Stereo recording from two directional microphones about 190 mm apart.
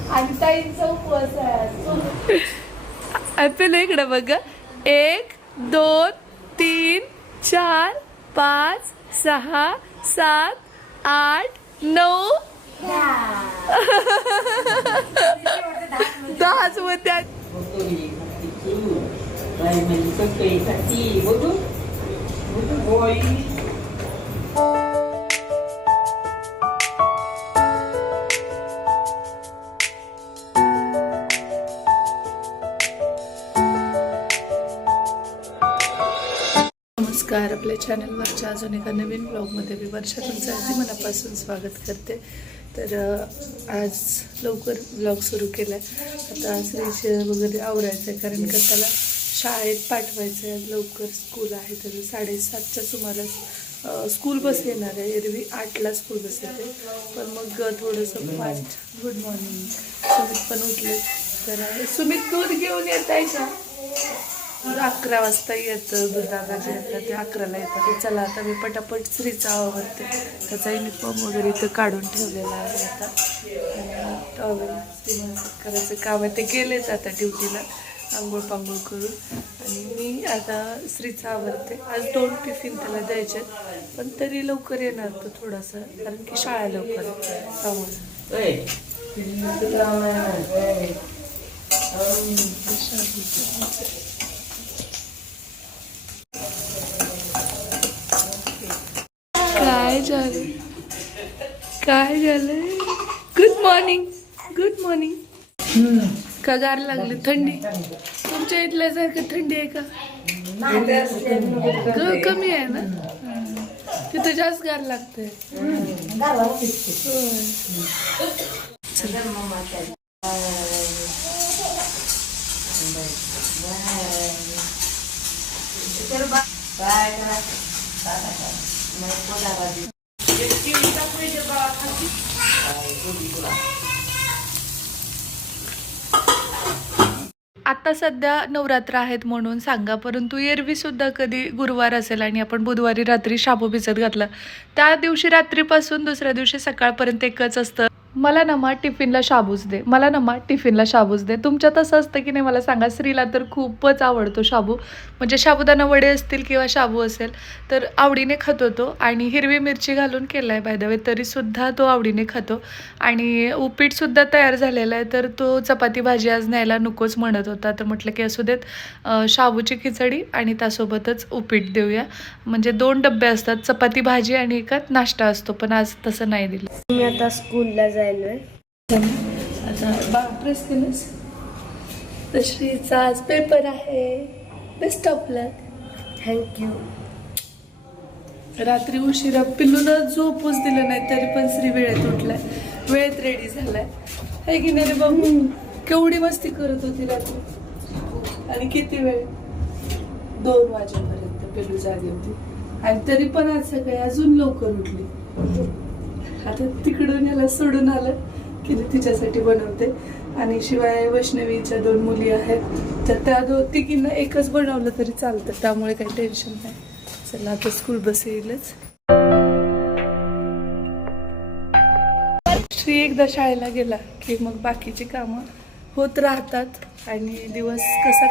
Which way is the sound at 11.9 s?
Centre (ahead or behind).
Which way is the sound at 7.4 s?
10° right (ahead or behind).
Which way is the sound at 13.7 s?
10° right (ahead or behind).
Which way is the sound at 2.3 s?
5° right (ahead or behind).